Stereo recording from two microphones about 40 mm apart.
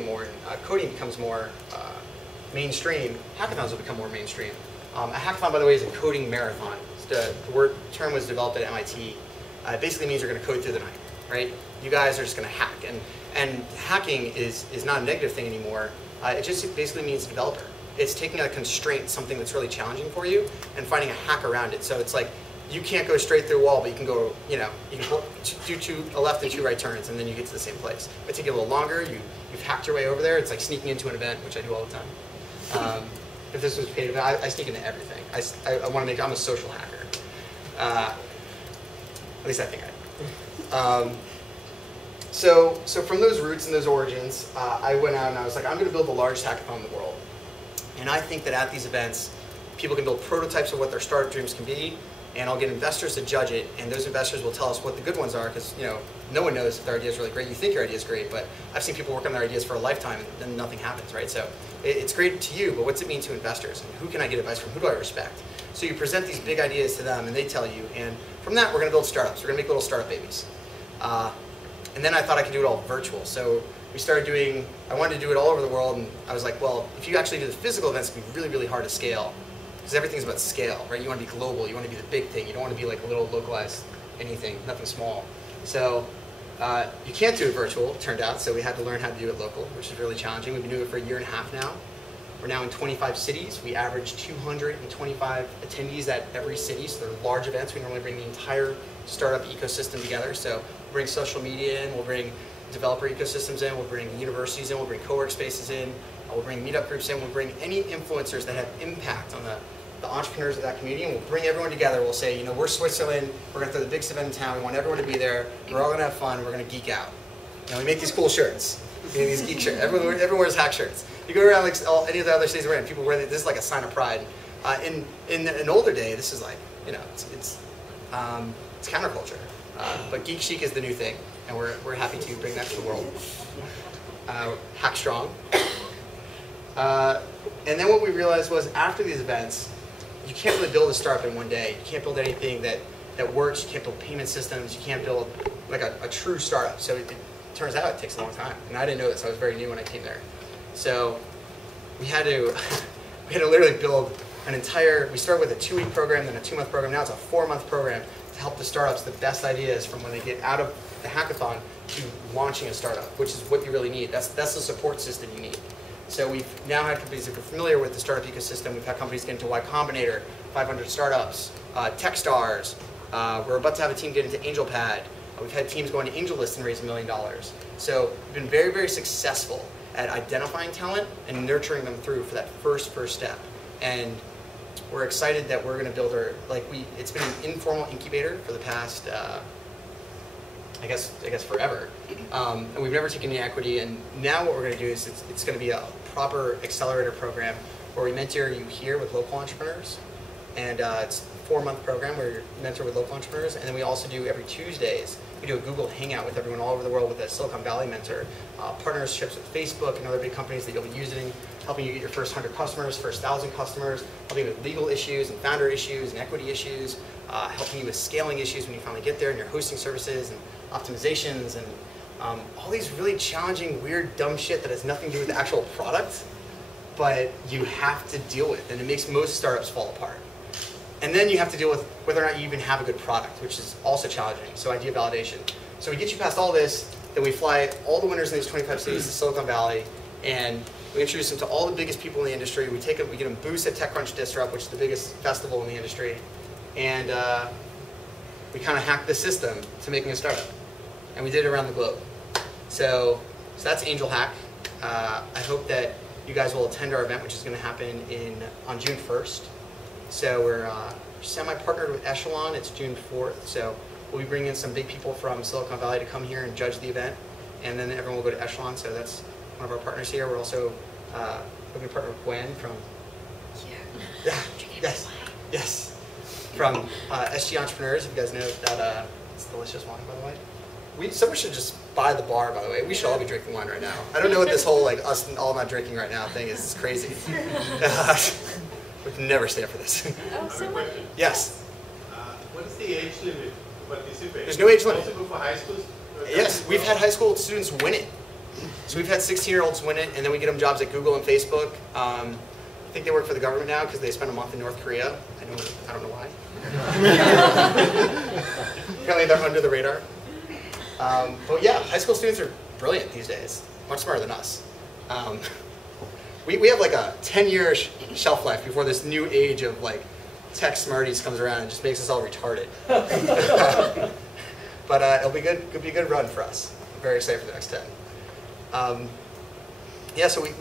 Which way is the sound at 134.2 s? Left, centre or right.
Centre.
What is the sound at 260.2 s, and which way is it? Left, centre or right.
A man's voice, centre.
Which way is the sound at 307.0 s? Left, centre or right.
Centre.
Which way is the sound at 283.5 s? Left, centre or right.
Centre.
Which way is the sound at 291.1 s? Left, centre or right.
Centre.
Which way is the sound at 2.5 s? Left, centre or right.
Centre.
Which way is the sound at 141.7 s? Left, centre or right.
Centre.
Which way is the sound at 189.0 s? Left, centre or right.
Centre.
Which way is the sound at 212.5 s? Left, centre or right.
Centre.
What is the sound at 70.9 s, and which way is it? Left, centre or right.
Speech, centre.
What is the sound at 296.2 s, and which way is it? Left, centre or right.
Speech, centre.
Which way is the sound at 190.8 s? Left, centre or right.
Centre.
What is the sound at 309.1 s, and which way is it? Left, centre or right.
A man's voice, centre.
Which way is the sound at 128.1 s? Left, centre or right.
Centre.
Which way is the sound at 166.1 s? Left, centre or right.
Centre.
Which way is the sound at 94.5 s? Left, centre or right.
Centre.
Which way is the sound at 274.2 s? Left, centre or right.
Centre.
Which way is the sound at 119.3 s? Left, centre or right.
Centre.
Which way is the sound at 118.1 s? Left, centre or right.
Centre.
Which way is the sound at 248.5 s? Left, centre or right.
Centre.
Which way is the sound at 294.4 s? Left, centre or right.
Centre.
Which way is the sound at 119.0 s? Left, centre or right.
Centre.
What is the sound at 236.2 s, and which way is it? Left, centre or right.
Speech, centre.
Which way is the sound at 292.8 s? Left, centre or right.
Centre.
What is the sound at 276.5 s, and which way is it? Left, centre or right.
A man's voice, centre.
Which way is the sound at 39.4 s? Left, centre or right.
Centre.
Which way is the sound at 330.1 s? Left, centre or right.
Centre.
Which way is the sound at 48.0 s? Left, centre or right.
Centre.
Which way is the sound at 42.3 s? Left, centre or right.
Centre.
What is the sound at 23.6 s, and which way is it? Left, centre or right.
A man's voice, centre.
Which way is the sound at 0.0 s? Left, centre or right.
Centre.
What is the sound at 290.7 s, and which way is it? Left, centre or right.
Speech, centre.